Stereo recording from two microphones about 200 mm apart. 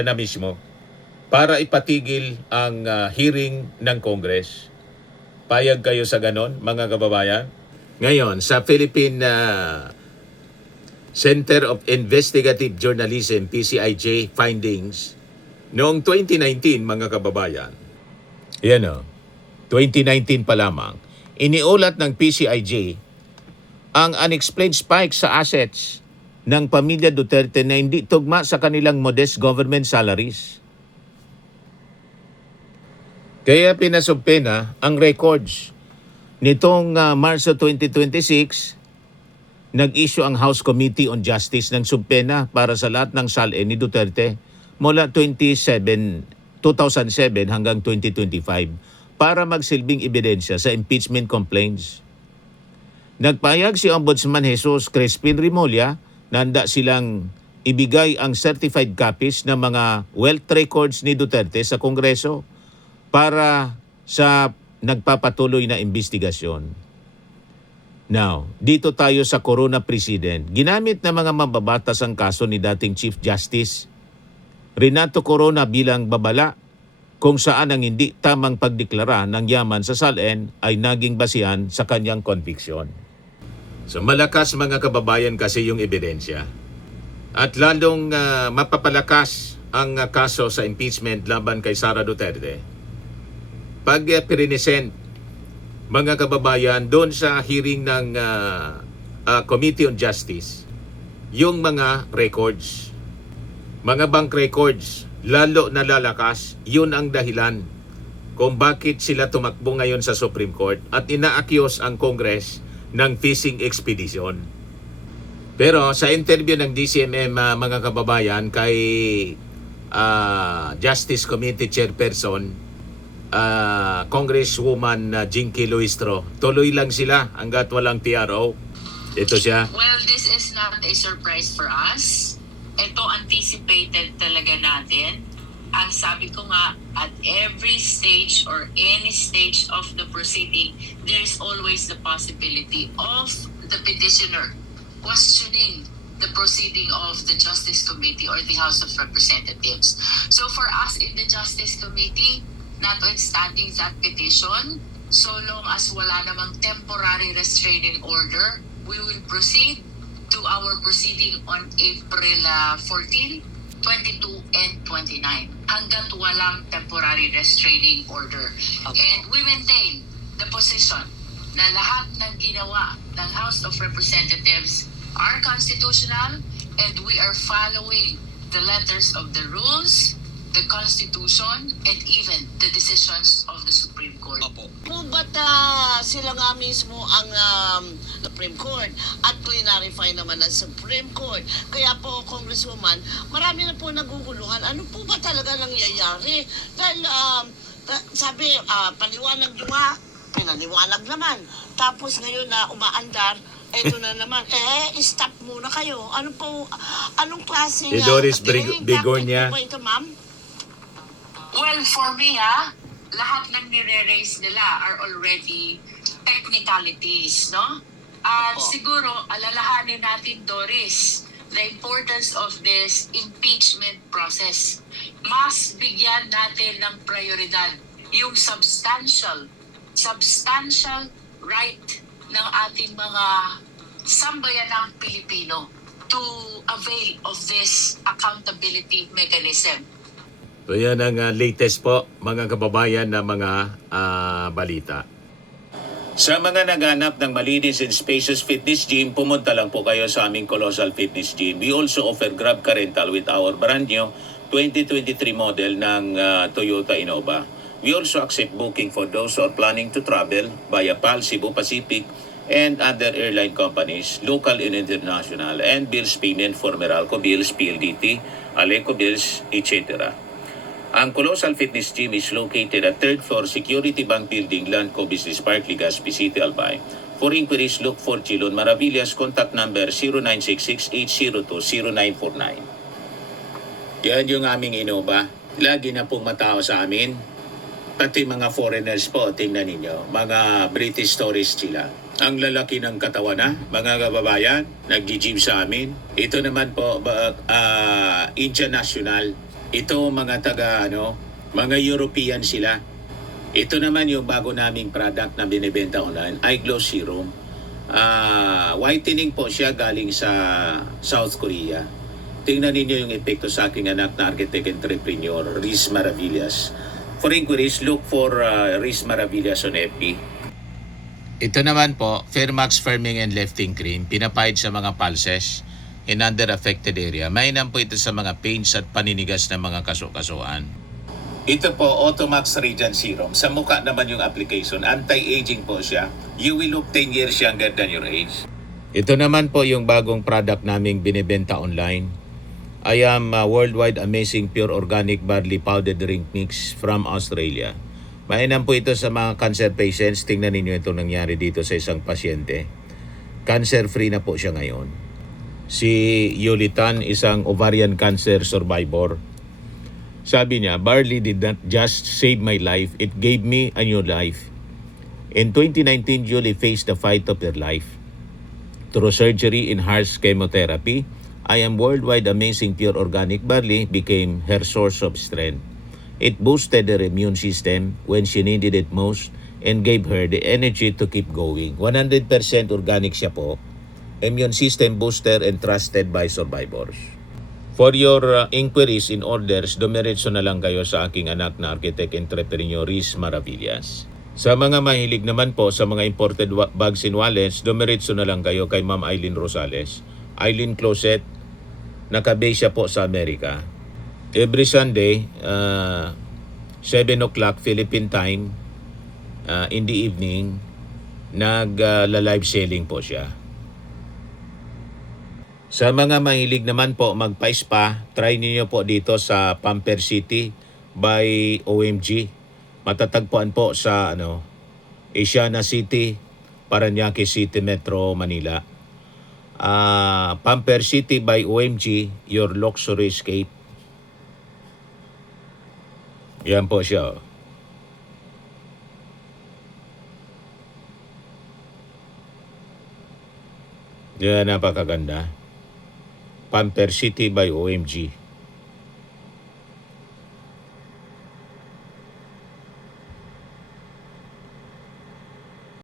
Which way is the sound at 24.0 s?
Centre (ahead or behind).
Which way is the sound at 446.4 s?
10° left (ahead or behind).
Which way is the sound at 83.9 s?
5° left (ahead or behind).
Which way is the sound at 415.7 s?
10° left (ahead or behind).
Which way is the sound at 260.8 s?
5° right (ahead or behind).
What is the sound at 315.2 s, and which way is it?
Speech, 50° right (ahead or behind).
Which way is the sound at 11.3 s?
5° left (ahead or behind).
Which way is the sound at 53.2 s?
15° left (ahead or behind).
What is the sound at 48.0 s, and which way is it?
Speech, 15° left (ahead or behind).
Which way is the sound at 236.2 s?
Centre (ahead or behind).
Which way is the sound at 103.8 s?
5° left (ahead or behind).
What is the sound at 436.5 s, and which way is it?
Speech, 10° left (ahead or behind).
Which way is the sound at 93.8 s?
5° left (ahead or behind).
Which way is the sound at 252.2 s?
5° right (ahead or behind).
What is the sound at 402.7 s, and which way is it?
Speech, 5° left (ahead or behind).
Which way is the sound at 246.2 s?
5° right (ahead or behind).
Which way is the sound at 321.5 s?
Centre (ahead or behind).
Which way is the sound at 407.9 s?
5° left (ahead or behind).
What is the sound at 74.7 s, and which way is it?
Speech, 15° left (ahead or behind).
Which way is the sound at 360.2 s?
10° left (ahead or behind).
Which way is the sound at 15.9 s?
5° left (ahead or behind).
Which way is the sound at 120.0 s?
5° left (ahead or behind).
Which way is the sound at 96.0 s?
5° left (ahead or behind).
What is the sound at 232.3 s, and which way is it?
Speech, 25° left (ahead or behind).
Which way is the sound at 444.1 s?
10° left (ahead or behind).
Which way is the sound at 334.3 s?
5° right (ahead or behind).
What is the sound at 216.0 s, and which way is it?
A woman's voice, 25° left (ahead or behind).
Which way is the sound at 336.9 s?
Centre (ahead or behind).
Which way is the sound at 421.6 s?
10° left (ahead or behind).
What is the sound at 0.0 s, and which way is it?
A man's voice, 5° left (ahead or behind).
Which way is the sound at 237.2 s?
20° left (ahead or behind).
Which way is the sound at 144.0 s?
20° left (ahead or behind).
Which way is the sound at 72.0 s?
15° left (ahead or behind).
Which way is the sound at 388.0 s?
5° left (ahead or behind).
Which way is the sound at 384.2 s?
20° left (ahead or behind).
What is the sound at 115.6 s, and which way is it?
A man's voice, 5° left (ahead or behind).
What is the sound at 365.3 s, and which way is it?
Speech, 10° left (ahead or behind).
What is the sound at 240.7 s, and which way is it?
Speech, 5° left (ahead or behind).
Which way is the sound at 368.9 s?
10° left (ahead or behind).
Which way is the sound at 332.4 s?
Centre (ahead or behind).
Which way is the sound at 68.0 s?
15° left (ahead or behind).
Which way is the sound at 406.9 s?
5° left (ahead or behind).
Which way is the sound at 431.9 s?
15° left (ahead or behind).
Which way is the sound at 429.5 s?
15° left (ahead or behind).